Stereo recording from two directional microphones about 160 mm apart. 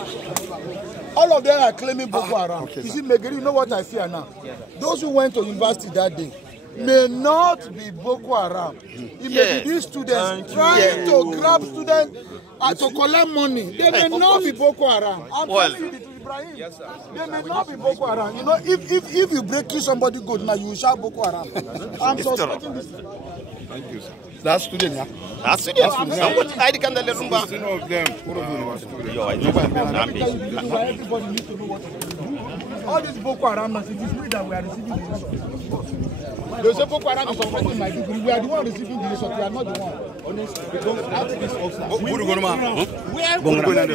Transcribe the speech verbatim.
All of them are claiming Boko Haram. Ah, okay, you see, Megiri, you know what I fear now? Yeah. Those who went to university that day may not be Boko Haram. It yeah. may be these students trying yeah. to grab students uh, to collect money. They may not be Boko Haram. I'm well, telling you the truth, Ibrahim. Yes, sir. They may not be Boko Haram. You know, if if if you break somebody good now, you will shout Boko Haram. I'm suspecting this. Thank you, sir. That's student, yeah. That's student. Somebody I can tell them. Some of them, Yo, I know. Everybody needs to know what to do. All these Boko Haram, it is we that we are receiving the result. They say Boko Haram is supporting my people. We are the one receiving the result. We are not the one. Honestly, because after this officer, we are going to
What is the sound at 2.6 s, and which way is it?
Speech, 25° left (ahead or behind).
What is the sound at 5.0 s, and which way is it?
Speech, 30° left (ahead or behind).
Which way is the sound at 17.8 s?
15° left (ahead or behind).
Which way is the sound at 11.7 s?
20° left (ahead or behind).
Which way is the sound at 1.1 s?
15° left (ahead or behind).